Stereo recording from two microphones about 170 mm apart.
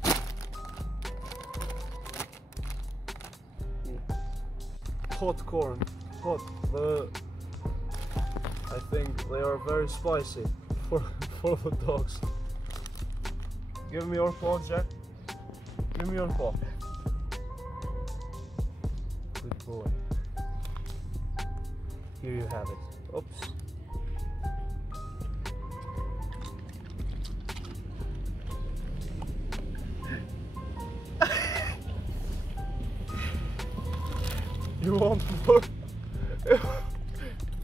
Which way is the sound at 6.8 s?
15° left (ahead or behind).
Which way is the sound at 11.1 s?
Centre (ahead or behind).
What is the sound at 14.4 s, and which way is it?
Speech, 15° left (ahead or behind).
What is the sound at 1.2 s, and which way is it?
Music, 20° left (ahead or behind).